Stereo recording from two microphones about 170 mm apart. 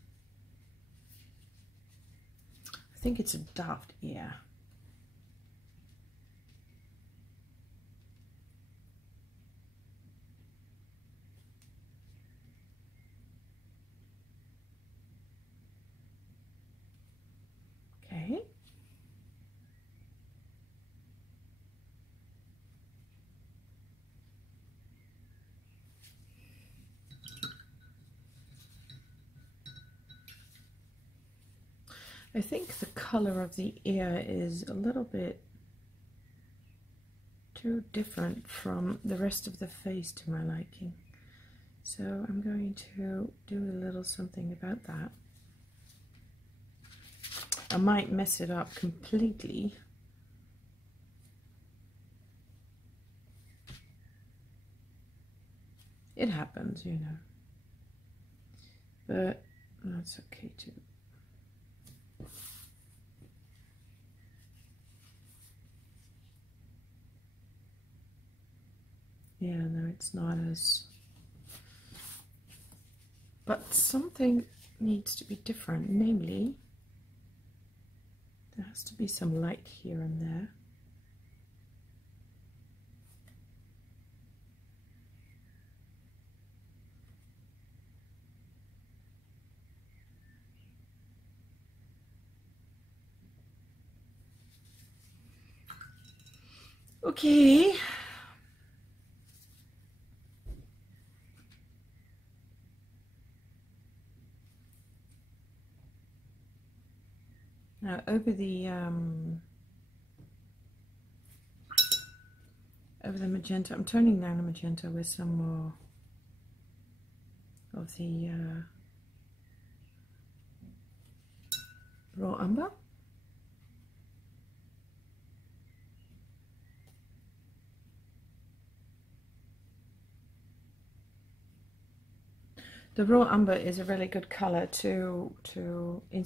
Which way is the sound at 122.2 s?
10° left (ahead or behind).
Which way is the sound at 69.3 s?
15° left (ahead or behind).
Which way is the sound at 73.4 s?
10° left (ahead or behind).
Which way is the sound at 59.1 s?
15° left (ahead or behind).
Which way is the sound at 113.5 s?
10° left (ahead or behind).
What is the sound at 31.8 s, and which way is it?
Speech, 5° left (ahead or behind).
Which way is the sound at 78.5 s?
15° left (ahead or behind).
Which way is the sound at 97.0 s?
Centre (ahead or behind).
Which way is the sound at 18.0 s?
20° left (ahead or behind).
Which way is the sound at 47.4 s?
15° left (ahead or behind).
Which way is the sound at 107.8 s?
10° left (ahead or behind).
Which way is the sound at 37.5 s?
10° left (ahead or behind).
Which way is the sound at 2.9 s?
20° left (ahead or behind).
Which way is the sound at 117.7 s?
10° left (ahead or behind).